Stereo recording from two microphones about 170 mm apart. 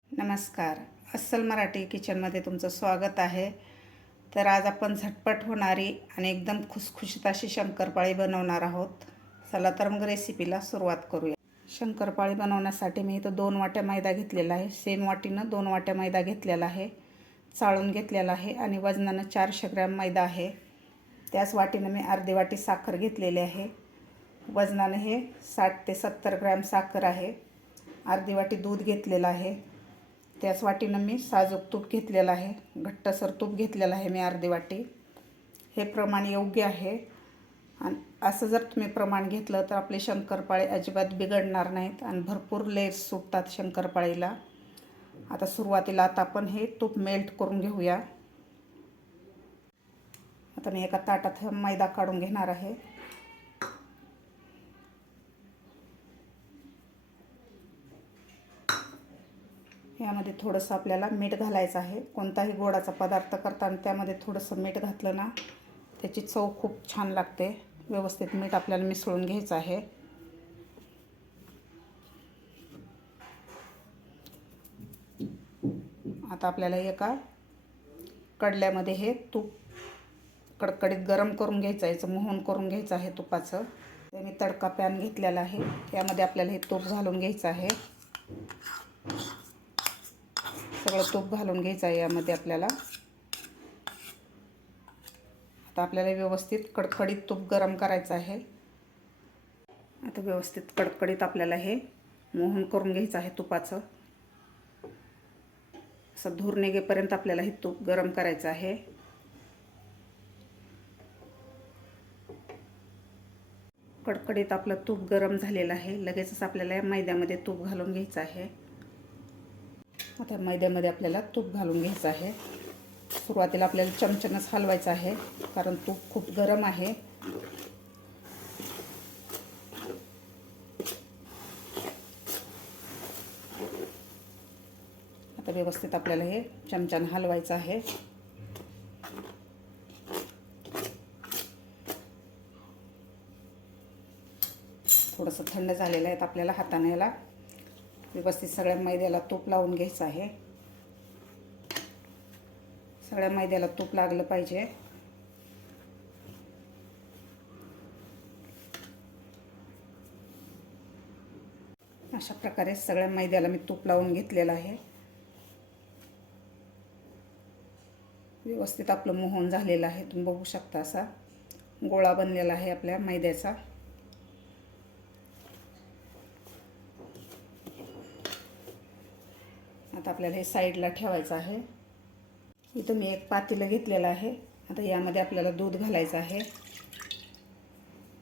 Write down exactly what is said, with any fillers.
नमस्कार, अस्सल मराठी किचनमध्ये तुमचं स्वागत आहे। तर आज आपण झटपट होणारी आणि एकदम खुसखुशीत अशी शंकरपाळी बनवणार आहोत। चला तर मग रेसिपीला सुरुवात करूया। शंकरपाळी बनवण्यासाठी मी इथं दोन वाट्या मैदा घेतलेला आहे। सेम वाटीनं दोन वाट्या मैदा घेतलेला आहे, चाळून घेतलेला आहे आणि वजनानं चारशे ग्रॅम मैदा आहे। त्याच वाटीनं मी अर्धी वाटी साखर घेतलेली आहे। वजनानं हे साठ ते सत्तर ग्रॅम साखर आहे। अर्धी वाटी दूध घेतलेलं आहे। त्याच वाटीनं मी साजूक तूप घेतलेलं आहे, घट्टसर तूप घेतलेलं आहे मी अर्धी वाटी। हे प्रमाण योग्य आहे आणि असं जर तुम्ही प्रमाण घेतलं तर आपले शंकरपाळे अजिबात बिघडणार नाहीत आणि भरपूर लेयर्स सुटतात शंकरपाळीला। आता सुरुवातीला आता आपण हे तूप मेल्ट करून घेऊया। आता मी एका ताटात मैदा काढून घेणार आहे। यामध्ये थोडंसं आपल्याला मीठ घालायचं आहे। कोणताही गोडाचा पदार्थ करताना त्यामध्ये थोडंसं मीठ घातलं ना त्याची चव खूप छान लागते। व्यवस्थित मीठ आपल्याला मिसळून घ्यायचं आहे। आता आपल्याला एका कडल्यामध्ये हे तूप कडकडीत गरम करून घ्यायचं आहे, मोहन करून घ्यायचं आहे तुपाचं। ते मी तडका पॅन घेतलेला आहे, यामध्ये आपल्याला हे तूप घालून घ्यायचं आहे। सगळं तूप घालून घ्यायचं आहे यामध्ये आपल्याला। आता आपल्याला व्यवस्थित कडकडीत तूप गरम करायचं आहे। आता व्यवस्थित कडकडीत आपल्याला हे मोहन करून घ्यायचं आहे तुपाचं। असं धूर निघेपर्यंत आपल्याला हे तूप गरम करायचं आहे। कडकडीत आपलं तूप गरम झालेलं आहे। लगेचच आपल्याला या मैद्यामध्ये तूप घालून घ्यायचं आहे। आता मैद्यामध्ये आपल्याला तूप घालून घ्यायचं आहे। सुरुवातीला आपल्याला चमच्यानंच हलवायचं आहे कारण तूप खूप गरम आहे। आता व्यवस्थित आपल्याला हे चमच्यानं हलवायचं आहे। थोडंसं थंड झालेलं आहे, आपल्याला हाताने याला व्यवस्थित सगळ्या मैद्याला तूप लावून घ्यायचं आहे। सगळ्या मैद्याला तूप लागलं पाहिजे। अशा प्रकारे सगळ्या मैद्याला मी तूप लावून घेतलेलं आहे। व्यवस्थित आपलं मोहन झालेलं आहे। तुम्ही बघू शकता असा गोळा बनलेला आहे आपल्या मैद्याचा। आता आपल्याला हे साईडला ठेवायचं आहे। इथं मी एक पातेलं घेतलेलं आहे। आता यामध्ये आपल्याला दूध घालायचं आहे।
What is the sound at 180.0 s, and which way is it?
Speech, 55° left (ahead or behind).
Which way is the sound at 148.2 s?
60° left (ahead or behind).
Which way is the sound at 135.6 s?
40° left (ahead or behind).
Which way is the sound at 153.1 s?
60° left (ahead or behind).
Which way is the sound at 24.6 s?
15° left (ahead or behind).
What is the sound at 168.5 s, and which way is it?
Speech, 55° left (ahead or behind).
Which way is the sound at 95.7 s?
10° left (ahead or behind).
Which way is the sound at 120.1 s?
30° left (ahead or behind).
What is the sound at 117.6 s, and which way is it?
Speech, 5° left (ahead or behind).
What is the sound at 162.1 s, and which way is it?
A woman's voice, 60° left (ahead or behind).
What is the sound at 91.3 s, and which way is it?
Speech, 15° left (ahead or behind).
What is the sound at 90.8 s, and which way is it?
Speech, 30° left (ahead or behind).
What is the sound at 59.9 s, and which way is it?
Speech, 30° left (ahead or behind).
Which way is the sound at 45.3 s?
10° left (ahead or behind).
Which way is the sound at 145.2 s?
50° left (ahead or behind).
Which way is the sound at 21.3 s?
15° left (ahead or behind).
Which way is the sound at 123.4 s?
30° left (ahead or behind).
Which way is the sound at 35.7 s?
15° left (ahead or behind).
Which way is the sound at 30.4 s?
5° left (ahead or behind).